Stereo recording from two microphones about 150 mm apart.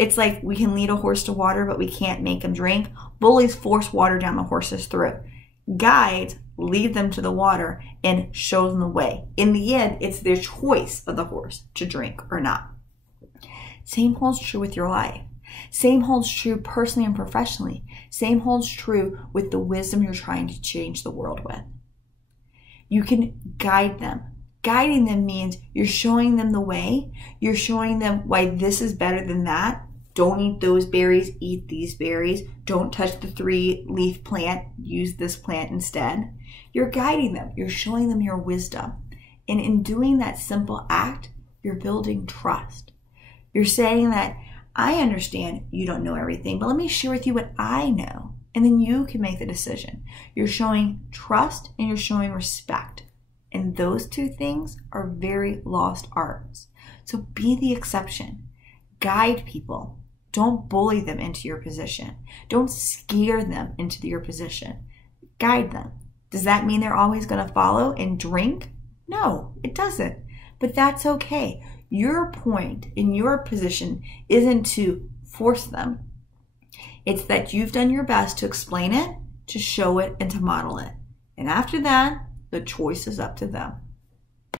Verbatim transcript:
it's like we can lead a horse to water, but we can't make him drink. Bullies force water down the horse's throat. Guides lead them to the water and show them the way. In the end, it's their choice of the horse to drink or not. Same holds true with your life. Same holds true personally and professionally. Same holds true with the wisdom you're trying to change the world with. You can guide them. Guiding them means you're showing them the way. You're showing them why this is better than that. Don't eat those berries, eat these berries. Don't touch the three-leaf plant, use this plant instead. You're guiding them. You're showing them your wisdom. And in doing that simple act, you're building trust. You're saying that, I understand you don't know everything, but let me share with you what I know. And then you can make the decision. You're showing trust and you're showing respect. And those two things are very lost arts. So be the exception. Guide people. Don't bully them into your position. Don't scare them into your position. Guide them. Does that mean they're always going to follow and drink? No, it doesn't. But that's okay. Your point in your position isn't to force them. It's that you've done your best to explain it, to show it, and to model it. And after that, the choice is up to them.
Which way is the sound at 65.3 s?
15° left (ahead or behind).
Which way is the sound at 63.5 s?
15° left (ahead or behind).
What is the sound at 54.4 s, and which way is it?
Speech, 15° left (ahead or behind).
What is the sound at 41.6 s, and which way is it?
Speech, 15° left (ahead or behind).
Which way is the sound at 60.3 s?
15° left (ahead or behind).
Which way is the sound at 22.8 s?
20° left (ahead or behind).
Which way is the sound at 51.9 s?
15° left (ahead or behind).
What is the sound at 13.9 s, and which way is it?
Speech, 15° left (ahead or behind).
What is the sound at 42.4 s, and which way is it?
Speech, 20° left (ahead or behind).